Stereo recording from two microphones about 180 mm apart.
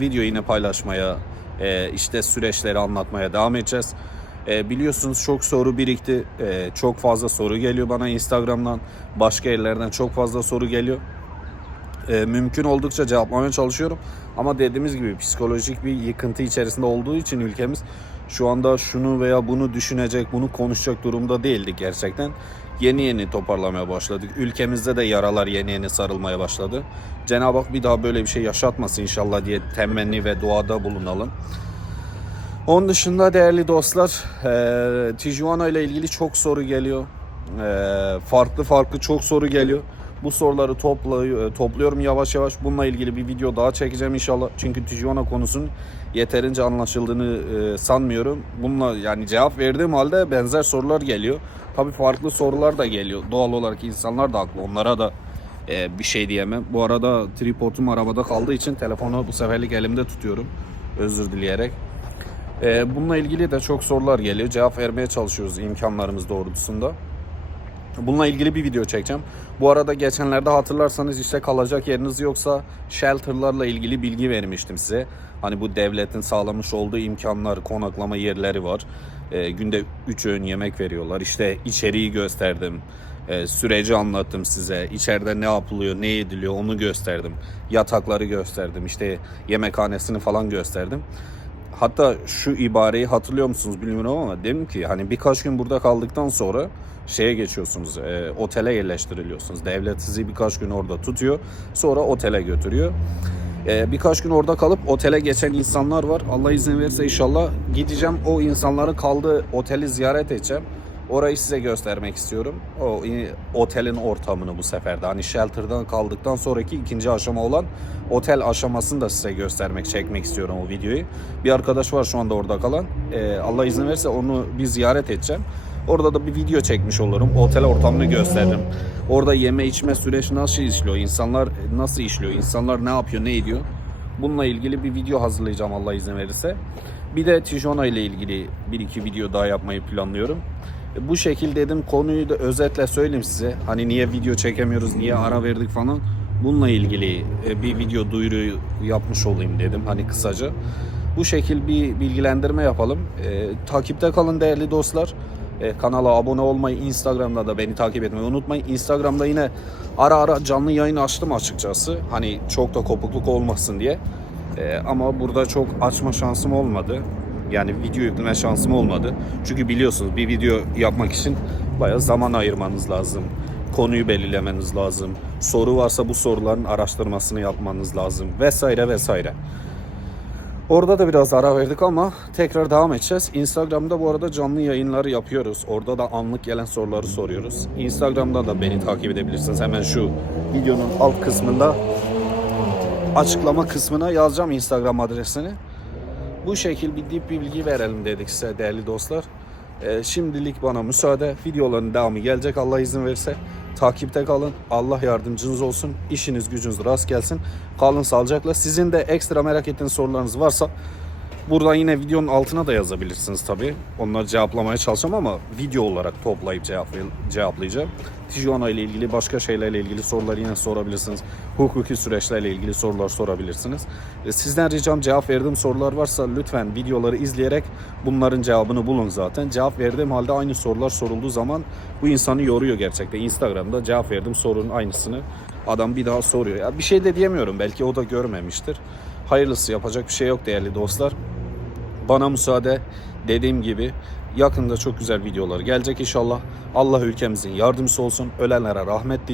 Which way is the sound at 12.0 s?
5° right (ahead or behind).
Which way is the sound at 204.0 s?
Centre (ahead or behind).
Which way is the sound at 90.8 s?
10° right (ahead or behind).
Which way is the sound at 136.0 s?
10° right (ahead or behind).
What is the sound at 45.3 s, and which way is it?
Speech, 10° right (ahead or behind).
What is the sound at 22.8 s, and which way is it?
A man's voice, 5° right (ahead or behind).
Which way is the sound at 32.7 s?
5° right (ahead or behind).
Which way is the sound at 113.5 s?
5° right (ahead or behind).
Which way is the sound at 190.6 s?
25° right (ahead or behind).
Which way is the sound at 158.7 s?
5° right (ahead or behind).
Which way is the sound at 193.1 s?
Centre (ahead or behind).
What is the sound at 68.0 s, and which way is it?
Speech, 5° right (ahead or behind).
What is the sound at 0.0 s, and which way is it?
Speech, 5° right (ahead or behind).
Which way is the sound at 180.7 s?
10° right (ahead or behind).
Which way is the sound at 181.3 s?
10° right (ahead or behind).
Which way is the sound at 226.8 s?
5° right (ahead or behind).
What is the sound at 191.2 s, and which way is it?
Speech, 10° right (ahead or behind).